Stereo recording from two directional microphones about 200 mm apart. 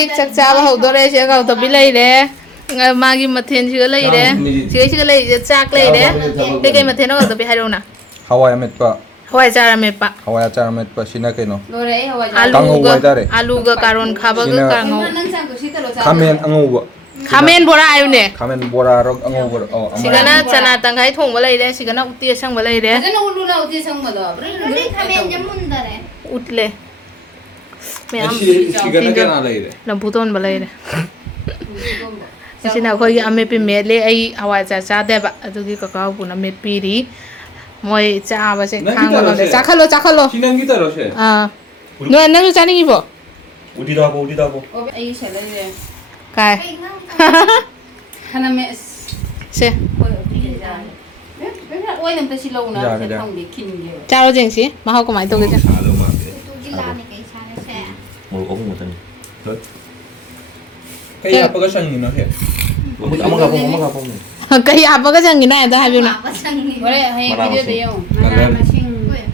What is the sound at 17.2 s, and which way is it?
A man's voice, centre (ahead or behind).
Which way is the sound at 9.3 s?
10° left (ahead or behind).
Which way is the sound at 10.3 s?
5° right (ahead or behind).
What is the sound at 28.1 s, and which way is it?
A woman's voice, 5° left (ahead or behind).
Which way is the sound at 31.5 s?
Centre (ahead or behind).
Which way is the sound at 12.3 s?
5° left (ahead or behind).